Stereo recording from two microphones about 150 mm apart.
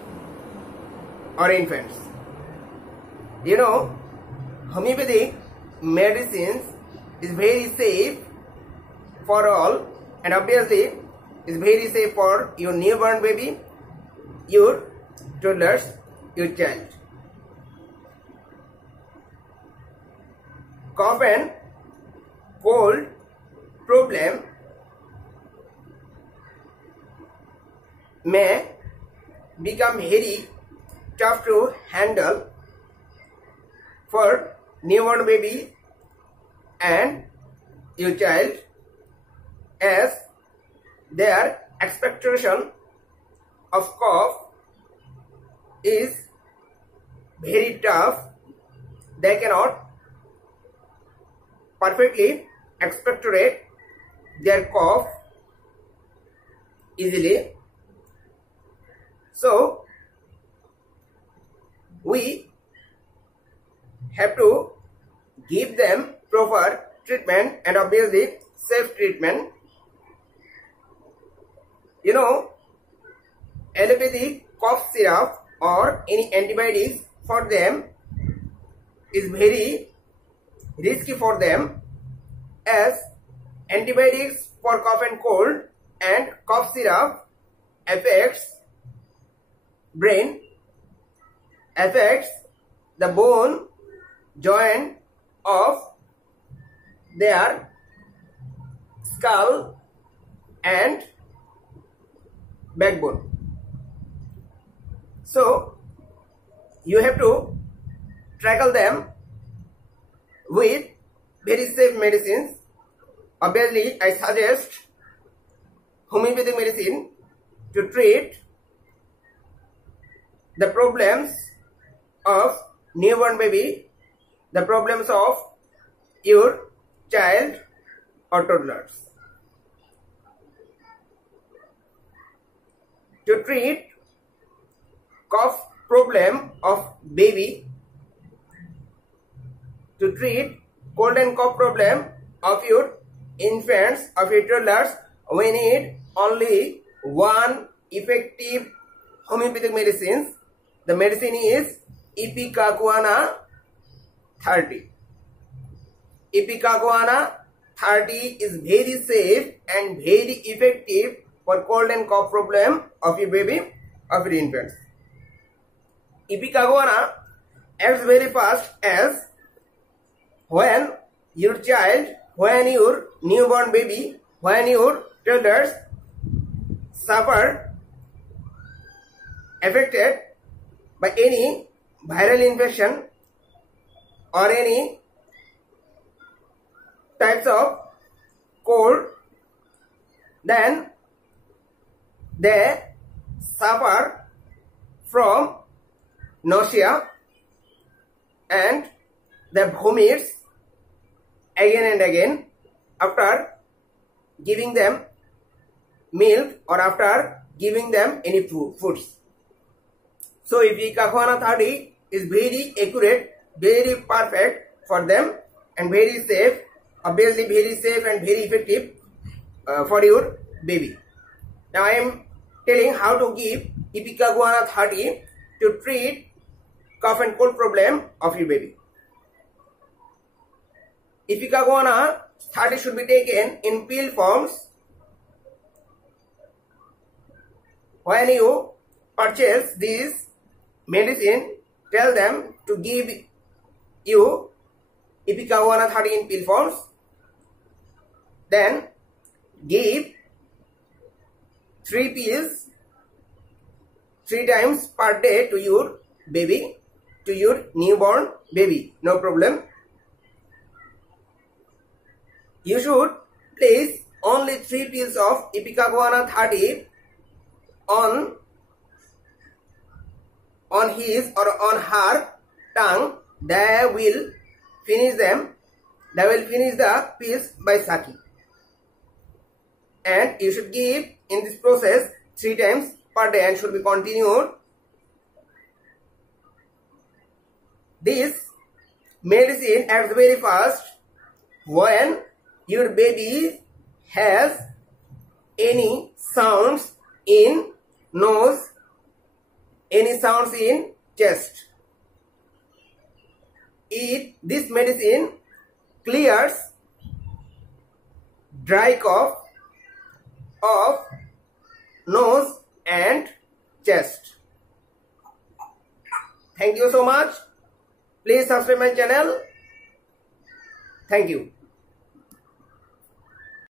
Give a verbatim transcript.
or infants. You know, homeopathic medicines is very safe for all, and obviously is very safe for your newborn baby, your toddlers, your child. Cough and cold problem may become very tough to handle for newborn baby and your child, as their expectation of cough is very tough. They cannot perfectly expectorate their cough easily. So we have to give them proper treatment, and obviously safe treatment. You know, allopathic cough syrup or any antibiotics for them is very risky for them, as antibiotics for cough and cold and cough syrup affects brain, affects the bone joint of their skull and backbone. So you have to tackle them with very safe medicines. Obviously, I suggest homeopathic medicine to treat the problems of newborn baby, the problems of your child or toddlers. To treat cough problem of baby, to treat cold and cough problem of your infants, of your toddlers, we need only one effective homeopathic medicines. The medicine is Ipecacuanha thirty. Ipecacuanha thirty is very safe and very effective for cold and cough problem of your baby, of your infants. Ipecacuanha acts very fast, as when your child, when your newborn baby, when your toddlers suffer affected by any viral infection or any types of cold, then they suffer from nausea and they vomit again and again after giving them milk or after giving them any foods. So if Kafana thirty is very accurate, very perfect for them and very safe, obviously very safe and very effective uh, for your baby. Now I am telling how to give Ipecacuanha thirty to treat cough and cold problem of your baby. Ipecacuanha thirty should be taken in pill forms. When you purchase this medicine, tell them to give you Ipecacuanha thirty in pill forms. Then give three pills three times per day to your baby, to your newborn baby, no problem. You should place only three pills of Ipecacuanha thirty on on his or on her tongue. They will finish them. They will finish the pills by sucking. And you should give in this process three times per day and should be continued. This medicine acts very fast when your baby has any sounds in nose, any sounds in chest. It, this medicine clears dry cough of nose and chest. Thank you so much. Please subscribe my channel. Thank you.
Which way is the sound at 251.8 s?
10° right (ahead or behind).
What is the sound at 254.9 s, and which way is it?
Speech, 10° right (ahead or behind).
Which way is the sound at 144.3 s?
15° right (ahead or behind).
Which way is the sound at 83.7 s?
10° right (ahead or behind).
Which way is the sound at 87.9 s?
5° right (ahead or behind).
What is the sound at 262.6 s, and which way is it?
A woman's voice, 10° right (ahead or behind).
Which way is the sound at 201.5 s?
10° right (ahead or behind).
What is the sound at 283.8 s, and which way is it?
Speech, 5° right (ahead or behind).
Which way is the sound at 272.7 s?
10° right (ahead or behind).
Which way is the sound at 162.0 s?
10° right (ahead or behind).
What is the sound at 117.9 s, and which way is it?
Speech, 10° right (ahead or behind).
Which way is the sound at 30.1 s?
30° left (ahead or behind).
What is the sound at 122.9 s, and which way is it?
Speech, 10° right (ahead or behind).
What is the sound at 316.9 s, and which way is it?
Speech, 10° right (ahead or behind).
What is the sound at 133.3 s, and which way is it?
Speech, 10° right (ahead or behind).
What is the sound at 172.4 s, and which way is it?
A man's voice, 10° right (ahead or behind).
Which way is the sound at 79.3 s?
10° right (ahead or behind).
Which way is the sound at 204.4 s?
10° right (ahead or behind).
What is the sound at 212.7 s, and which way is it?
A man's voice, 15° right (ahead or behind).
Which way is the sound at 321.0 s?
10° right (ahead or behind).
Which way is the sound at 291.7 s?
10° right (ahead or behind).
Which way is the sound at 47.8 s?
10° right (ahead or behind).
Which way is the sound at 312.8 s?
15° right (ahead or behind).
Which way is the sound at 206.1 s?
10° right (ahead or behind).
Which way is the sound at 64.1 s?
5° right (ahead or behind).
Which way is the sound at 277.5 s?
10° right (ahead or behind).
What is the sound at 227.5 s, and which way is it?
Speech, 5° right (ahead or behind).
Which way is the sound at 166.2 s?
10° right (ahead or behind).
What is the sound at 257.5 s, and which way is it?
Speech, 5° right (ahead or behind).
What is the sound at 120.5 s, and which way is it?
Speech, 10° right (ahead or behind).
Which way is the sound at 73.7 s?
10° right (ahead or behind).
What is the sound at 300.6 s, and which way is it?
Speech, 20° right (ahead or behind).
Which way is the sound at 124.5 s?
10° right (ahead or behind).